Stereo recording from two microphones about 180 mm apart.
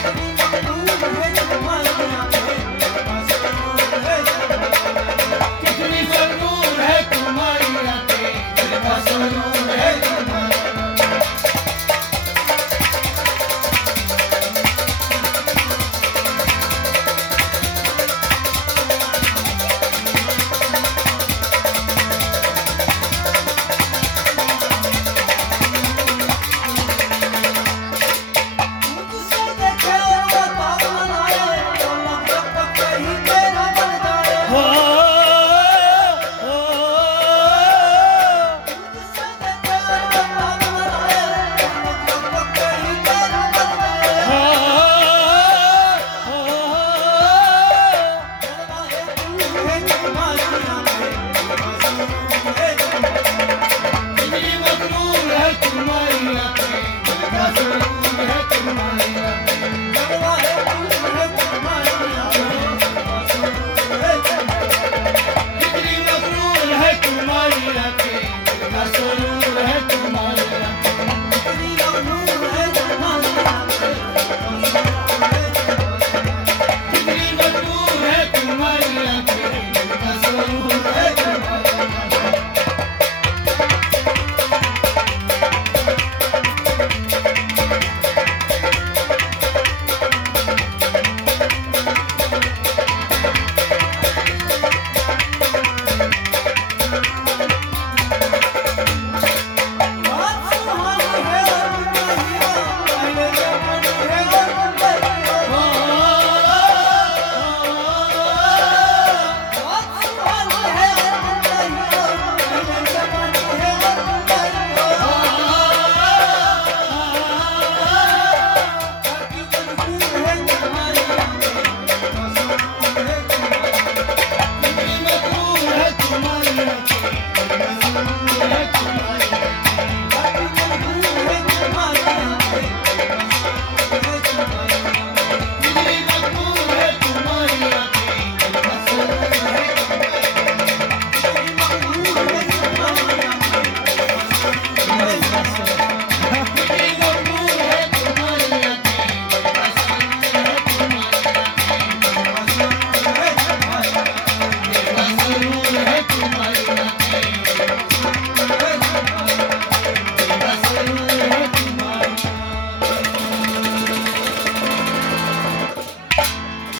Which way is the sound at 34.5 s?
50° left (ahead or behind).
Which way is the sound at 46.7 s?
55° left (ahead or behind).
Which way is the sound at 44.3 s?
50° left (ahead or behind).